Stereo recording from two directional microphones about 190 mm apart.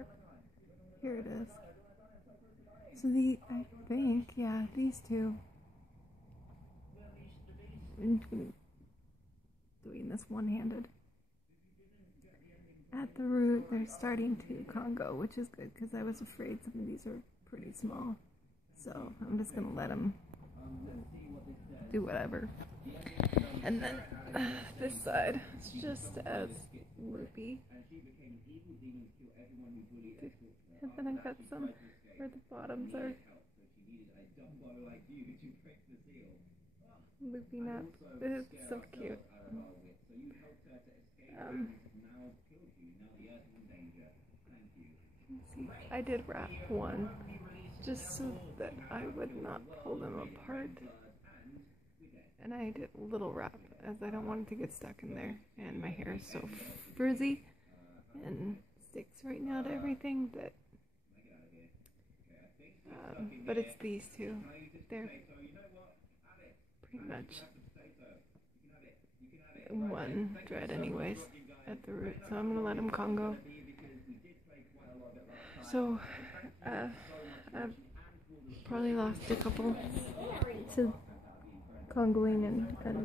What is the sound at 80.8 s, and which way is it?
A woman's voice, 10° left (ahead or behind).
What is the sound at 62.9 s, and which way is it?
A woman's voice, 5° right (ahead or behind).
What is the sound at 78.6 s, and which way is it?
Speech, centre (ahead or behind).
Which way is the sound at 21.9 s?
5° left (ahead or behind).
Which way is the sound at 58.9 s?
5° right (ahead or behind).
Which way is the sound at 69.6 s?
5° right (ahead or behind).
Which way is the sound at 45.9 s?
10° right (ahead or behind).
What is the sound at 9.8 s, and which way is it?
A woman's voice, 10° left (ahead or behind).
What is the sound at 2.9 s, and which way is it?
A woman's voice, 15° left (ahead or behind).